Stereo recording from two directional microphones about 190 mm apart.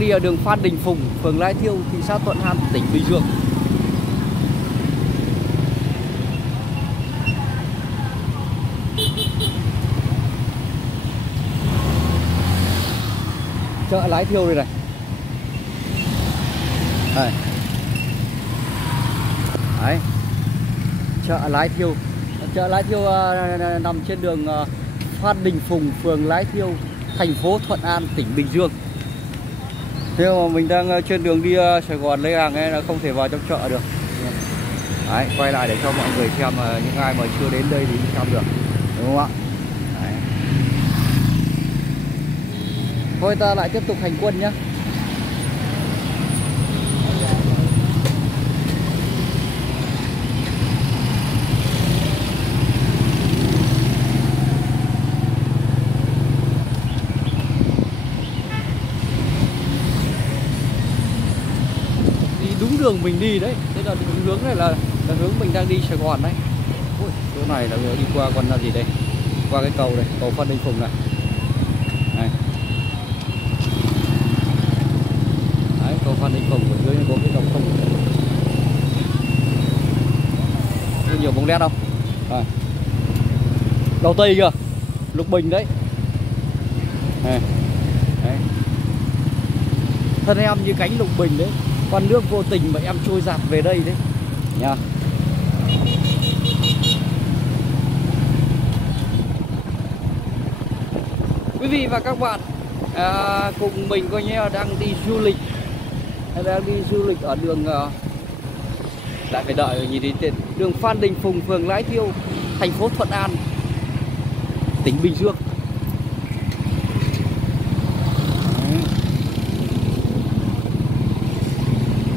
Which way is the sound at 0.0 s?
5° right (ahead or behind).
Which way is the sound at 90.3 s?
15° left (ahead or behind).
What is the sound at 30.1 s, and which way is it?
Speech, 15° right (ahead or behind).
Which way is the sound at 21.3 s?
15° right (ahead or behind).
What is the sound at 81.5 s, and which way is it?
Speech, 10° left (ahead or behind).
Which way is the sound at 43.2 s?
15° right (ahead or behind).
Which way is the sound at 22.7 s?
25° right (ahead or behind).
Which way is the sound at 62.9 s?
Centre (ahead or behind).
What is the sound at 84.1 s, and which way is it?
Speech, centre (ahead or behind).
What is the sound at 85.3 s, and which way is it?
Speech, 10° right (ahead or behind).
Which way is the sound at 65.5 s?
Centre (ahead or behind).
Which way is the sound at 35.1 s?
10° right (ahead or behind).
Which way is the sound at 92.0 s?
5° right (ahead or behind).